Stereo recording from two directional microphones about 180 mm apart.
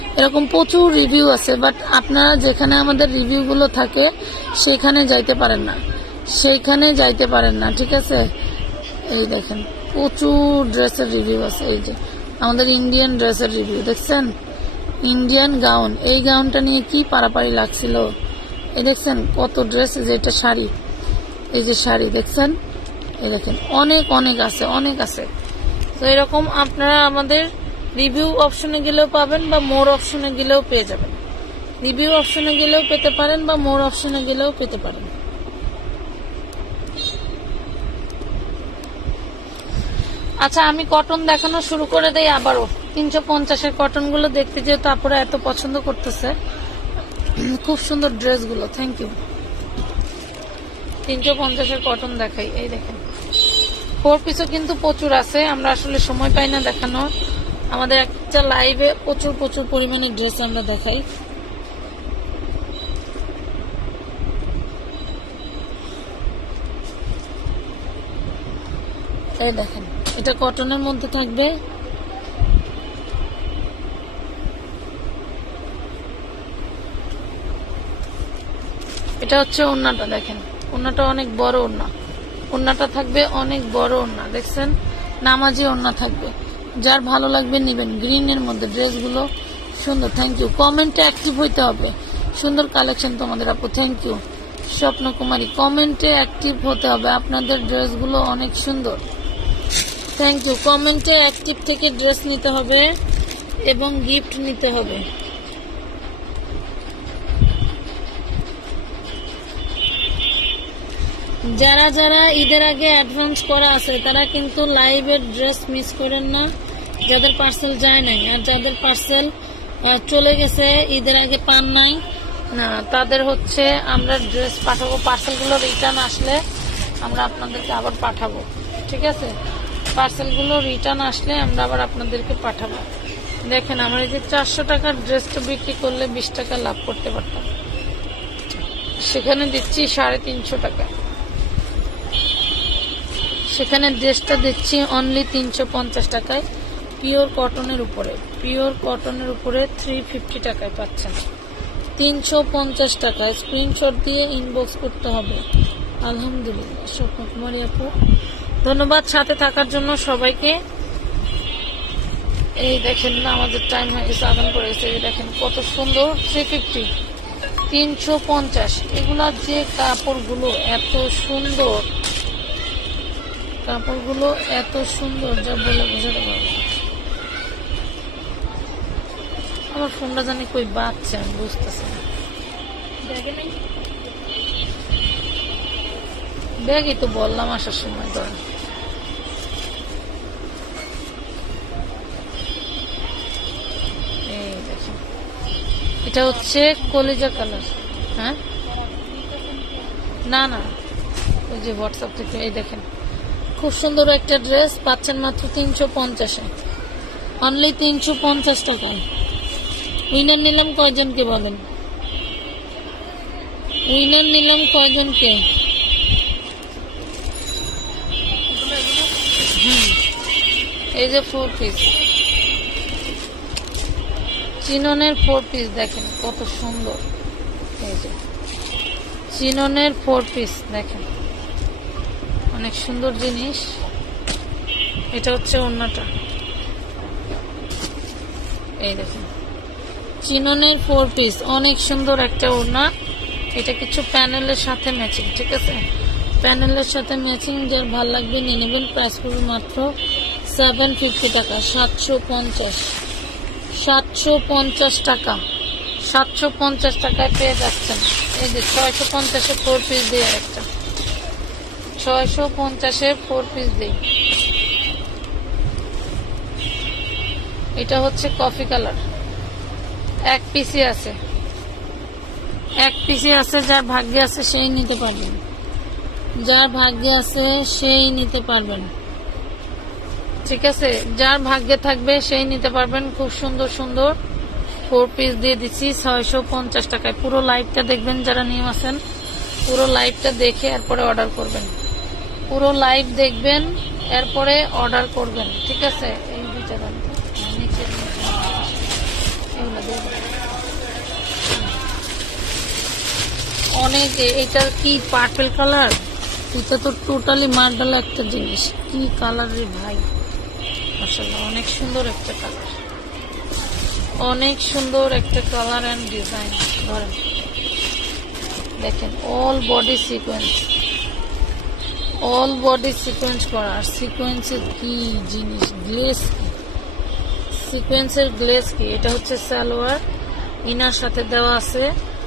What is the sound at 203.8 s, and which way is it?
A woman's voice, 25° left (ahead or behind).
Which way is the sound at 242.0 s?
15° left (ahead or behind).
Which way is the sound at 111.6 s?
40° left (ahead or behind).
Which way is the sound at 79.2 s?
10° left (ahead or behind).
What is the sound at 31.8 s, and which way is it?
Speech, 15° left (ahead or behind).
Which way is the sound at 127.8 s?
5° right (ahead or behind).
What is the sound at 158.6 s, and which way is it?
Speech, 15° left (ahead or behind).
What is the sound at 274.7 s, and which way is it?
A woman's voice, 35° left (ahead or behind).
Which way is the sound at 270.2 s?
Centre (ahead or behind).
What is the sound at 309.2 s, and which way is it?
Speech, 15° left (ahead or behind).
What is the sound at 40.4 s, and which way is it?
A woman's voice, centre (ahead or behind).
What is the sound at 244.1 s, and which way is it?
Speech, 5° left (ahead or behind).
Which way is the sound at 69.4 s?
20° left (ahead or behind).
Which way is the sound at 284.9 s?
Centre (ahead or behind).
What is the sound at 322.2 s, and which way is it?
Speech, centre (ahead or behind).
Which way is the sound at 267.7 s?
Centre (ahead or behind).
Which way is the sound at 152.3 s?
25° left (ahead or behind).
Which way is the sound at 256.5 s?
Centre (ahead or behind).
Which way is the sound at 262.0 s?
Centre (ahead or behind).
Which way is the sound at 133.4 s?
10° left (ahead or behind).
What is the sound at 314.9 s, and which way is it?
Speech, 5° left (ahead or behind).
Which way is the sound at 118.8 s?
40° left (ahead or behind).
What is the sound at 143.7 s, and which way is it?
Speech, 10° left (ahead or behind).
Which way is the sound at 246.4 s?
15° left (ahead or behind).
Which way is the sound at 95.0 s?
20° left (ahead or behind).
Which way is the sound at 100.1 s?
20° left (ahead or behind).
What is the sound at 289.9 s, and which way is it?
Speech, centre (ahead or behind).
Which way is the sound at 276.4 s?
25° left (ahead or behind).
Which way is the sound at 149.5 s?
15° left (ahead or behind).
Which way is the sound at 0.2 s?
25° left (ahead or behind).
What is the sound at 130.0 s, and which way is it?
Speech, centre (ahead or behind).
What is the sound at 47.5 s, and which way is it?
Speech, 15° left (ahead or behind).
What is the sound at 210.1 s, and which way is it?
A woman's voice, 35° left (ahead or behind).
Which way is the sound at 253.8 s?
30° left (ahead or behind).